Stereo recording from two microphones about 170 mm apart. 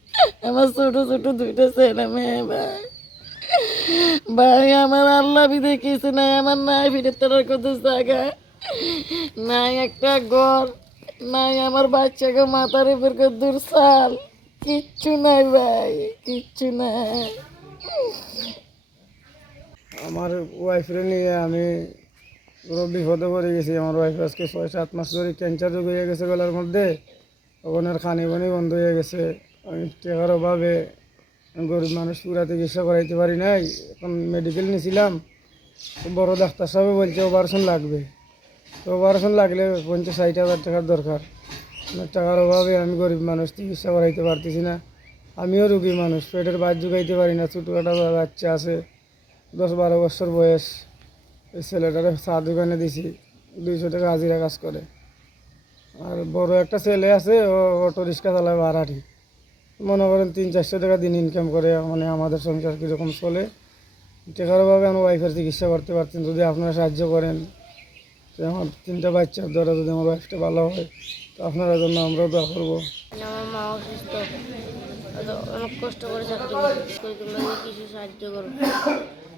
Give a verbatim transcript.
আমার ছোট ছোট দুইটা ছেলে মেয়ে ভাই ভাই আমার আল্লাহ বিদে কিছু নাই, আমার নাই ফিরে তার কত জায়গা নাই, একটা ঘর নাই, আমার বাচ্চাকে মাথার উপর দূর সাল কিচ্ছু নাই ভাই, কিচ্ছু নাই। আমার ওয়াইফরে নিয়ে আমি পুরো বিপদে পড়ে গেছি। আমার ওয়াইফ আজকে ছয় সাত মাস ধরে ক্যান্সার রোগ হয়ে গেছে গলার মধ্যে, ওখানের খানি পানি বন্ধ হয়ে গেছে। আমি টাকার অভাবে গরিব মানুষ পুরা চিকিৎসা করাইতে পারি নাই। এখন মেডিকেল নিয়েছিলাম, বড় ডাক্তার সাহেব বলছে অপারেশন লাগবে, তো অপারেশন লাগলে পঞ্চাশ ষাট হাজার টাকার দরকার। টাকার অভাবে আমি গরিব মানুষ চিকিৎসা করাইতে পারতেছি না। আমিও রুগী মানুষ, পেটের বাদ জুগাইতে পারি না। ছোটোখাটো বাচ্চা আছে, দশ বারো বছর বয়স। এই ছেলেটারে চা দোকানে দিছি, দুইশো টাকা হাজিরা কাজ করে। আর বড় একটা ছেলে আছে, ও অটো রিক্সা চালায় ভাড়াটি, মনে করেন তিন চারশো টাকা দিন ইনকাম করে। মানে আমাদের সংসার কীরকম চলে, টাকার অভাবে আমার ওয়াইফের চিকিৎসা করতে পারতেন। যদি আপনারা সাহায্য করেন, আমার তিনটা বাচ্চার দ্বারা যদি আমার ওয়াইফটা ভালো হয়, তো আপনার জন্য আমরাও দোয়া করবো। আমার মা অসুস্থ, অনেক কষ্ট করে চাকরি করে, কিছু সাহায্য করবো।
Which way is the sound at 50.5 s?
50° left (ahead or behind).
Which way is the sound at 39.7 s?
20° left (ahead or behind).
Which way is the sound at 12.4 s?
20° left (ahead or behind).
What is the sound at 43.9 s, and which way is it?
Speech, 20° left (ahead or behind).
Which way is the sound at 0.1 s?
45° left (ahead or behind).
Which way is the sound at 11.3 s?
50° left (ahead or behind).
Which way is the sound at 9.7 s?
10° left (ahead or behind).